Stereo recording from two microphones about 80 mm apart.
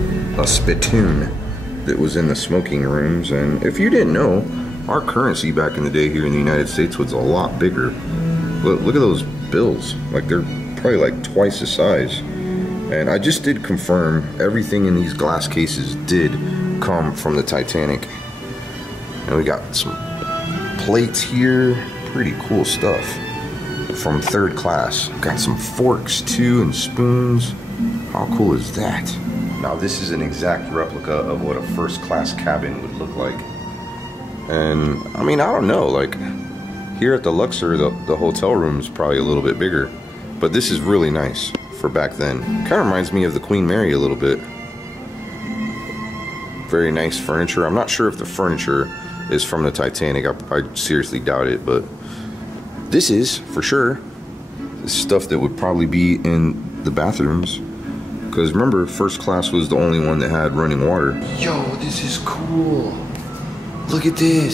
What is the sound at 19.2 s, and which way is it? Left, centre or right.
Speech, centre.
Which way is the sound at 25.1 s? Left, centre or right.
Centre.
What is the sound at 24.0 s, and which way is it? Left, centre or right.
Speech, centre.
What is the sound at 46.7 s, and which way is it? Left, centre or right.
Speech, centre.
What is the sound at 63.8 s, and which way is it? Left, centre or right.
Speech, centre.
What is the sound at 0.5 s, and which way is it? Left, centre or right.
Speech, centre.